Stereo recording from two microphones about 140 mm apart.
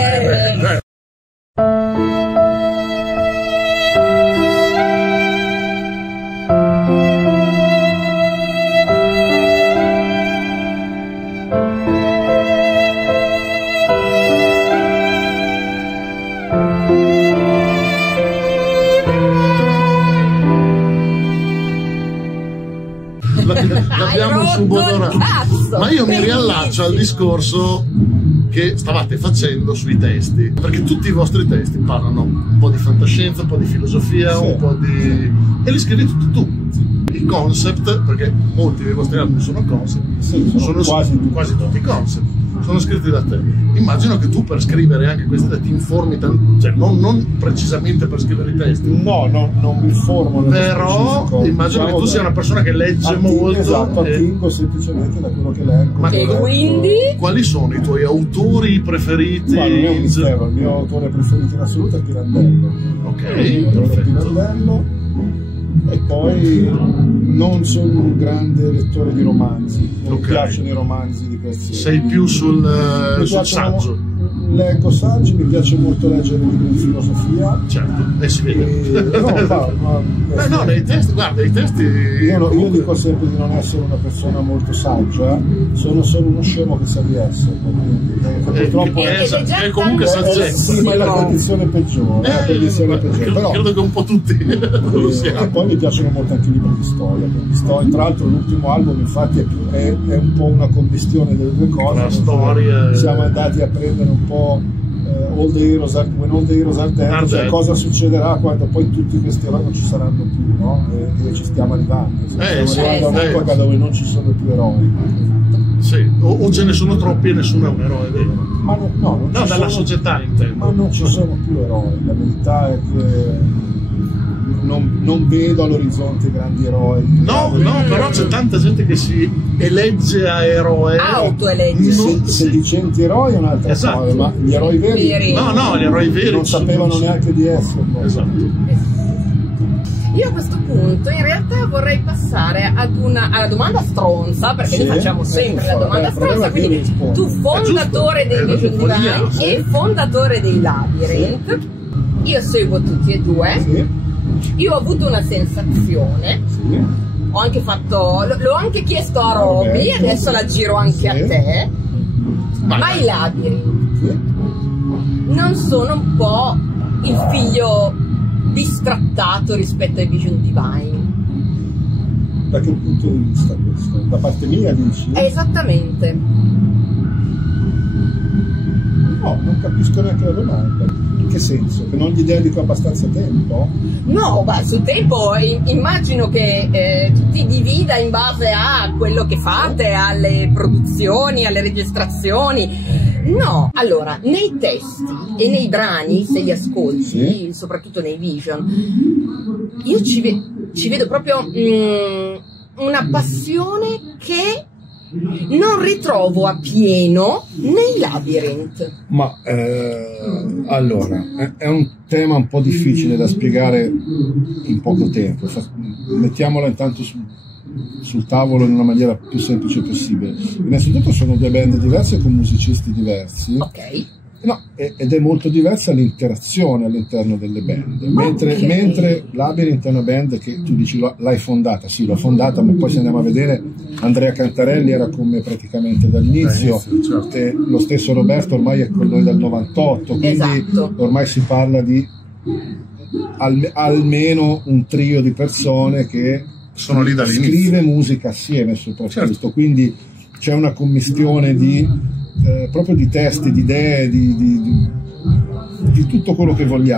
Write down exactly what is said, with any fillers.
L'abbiamo in subodora. Ma io mi riallaccio al discorso che stavate facendo sui testi, perché tutti i vostri testi parlano un po' di fantascienza, un po' di filosofia, sì. un po' di... e li scrivi tutti tu. I concept, perché molti dei vostri album sono concept, sì, sono, sono quasi, quasi tutti concept, sono scritti da te. Immagino che tu per scrivere anche questi testi ti informi, cioè non, non precisamente per scrivere i testi. No, no, non mi informo. Però immagino diciamo che tu sia una persona che legge attingo, molto. Esatto, e... attingo semplicemente da quello che leggo. Ma e quindi? Quali sono i tuoi autori preferiti? Ma non è un mistero, il mio autore preferito in assoluto è Pirandello. Ok, perfetto. Pirandello. E poi non sono un grande lettore di romanzi, non okay. mi piacciono i romanzi di questi. Sei più sul, uh, sul saggio? Leggo saggi, mi piace molto leggere libri di filosofia. Certo, e si vede. E, no, ma, ma, Beh, no, nei testi, guarda, i testi... Io, io dico sempre di non essere una persona molto saggia, sono solo uno scemo che sa di essere. Purtroppo è, è, è comunque saggezza. Sì, ma è la condizione peggiore. Eh, la condizione peggiore. Credo, però, credo che un po' tutti lo siano. E poi mi piacciono molto anche i libri di storia. storia. Tra l'altro l'ultimo album infatti è, più, è, è un po' una commistione delle due cose. La storia... Siamo andati a prendere un po' Uh, all the heroes are, when all the heroes are dead, cioè cosa succederà quando poi tutti questi eroi non ci saranno più, no? E, e ci stiamo arrivando, stiamo eh, arrivando a un'epoca eh, dove non ci sono più eroi. Sì, o, o ce ne sono troppi e nessuno è un eroe, vero? Ma no, no, non no dalla sono, società intendo. Ma non ci sono più eroi, la verità è che non, non vedo all'orizzonte grandi eroi. No, no, però c'è tanta gente che si elegge a eroe. Autoelegge. Se, se dicenti eroi è un'altra esatto. cosa, ma gli eroi veri, veri. No, no, gli eroi veri non sapevano neanche di esserlo. Esatto. Io a questo punto in realtà vorrei passare ad una, alla domanda stronza, perché sì, noi facciamo sempre la domanda eh, stronza, quindi tu fondatore dei Vision Divine eh. e fondatore dei Labyrinth, sì. io seguo tutti e due, sì. io ho avuto una sensazione, sì. ho anche fatto, l'ho anche chiesto a Roby, adesso la giro anche sì. a te, ma, ma i Labyrinth sì. non sono un po' il figlio bistrattato rispetto ai Vision Divine? Da che punto di vista questo? Da parte mia dici? Esattamente. No, non capisco neanche la domanda. In che senso? Che non gli dedico abbastanza tempo? No, ma sul tempo immagino che eh, tu ti divida in base a quello che fate, alle produzioni, alle registrazioni. No, allora, nei testi e nei brani, se li ascolti, sì. soprattutto nei Vision, io ci, ve ci vedo proprio mm, una passione che non ritrovo appieno nei Labyrinth. Ma eh, allora, è, è un tema un po' difficile da spiegare in poco tempo. Mettiamolo intanto su sul tavolo in una maniera più semplice possibile. Innanzitutto sono due band diverse con musicisti diversi. Ok. No, ed è molto diversa l'interazione all'interno delle band. Mentre, okay. mentre Labyrinth è una band che tu dici l'hai fondata, sì l'ho fondata, ma poi se andiamo a vedere Andrea Cantarelli era con me praticamente dall'inizio, eh, certo. e lo stesso Roberto ormai è con noi dal novantotto, quindi esatto. ormai si parla di al, almeno un trio di persone che sono lì dall'inizio. Scrive musica assieme soprattutto, certo. quindi c'è una commistione di eh, proprio di testi, di idee, di, di, di, di tutto quello che vogliamo.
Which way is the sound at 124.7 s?
20° left (ahead or behind).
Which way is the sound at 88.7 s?
15° left (ahead or behind).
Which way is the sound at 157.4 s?
15° right (ahead or behind).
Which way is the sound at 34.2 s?
15° left (ahead or behind).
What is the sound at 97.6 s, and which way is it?
Speech, 15° left (ahead or behind).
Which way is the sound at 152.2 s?
15° right (ahead or behind).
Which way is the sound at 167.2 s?
15° right (ahead or behind).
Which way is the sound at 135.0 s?
15° right (ahead or behind).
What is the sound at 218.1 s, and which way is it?
A man's voice, 15° left (ahead or behind).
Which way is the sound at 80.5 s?
Centre (ahead or behind).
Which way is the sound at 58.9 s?
Centre (ahead or behind).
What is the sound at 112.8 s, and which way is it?
A man's voice, 15° left (ahead or behind).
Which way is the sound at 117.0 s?
Centre (ahead or behind).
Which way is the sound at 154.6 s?
15° right (ahead or behind).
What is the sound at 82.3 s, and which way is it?
A man's voice, 15° left (ahead or behind).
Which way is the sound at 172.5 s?
15° left (ahead or behind).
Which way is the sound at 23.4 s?
15° right (ahead or behind).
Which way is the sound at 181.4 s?
20° left (ahead or behind).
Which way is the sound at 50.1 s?
15° left (ahead or behind).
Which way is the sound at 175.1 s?
15° right (ahead or behind).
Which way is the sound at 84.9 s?
15° left (ahead or behind).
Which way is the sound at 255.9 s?
15° left (ahead or behind).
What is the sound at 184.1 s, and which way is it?
A woman's voice, 15° right (ahead or behind).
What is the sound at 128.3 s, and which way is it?
Speech, centre (ahead or behind).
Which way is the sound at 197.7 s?
15° right (ahead or behind).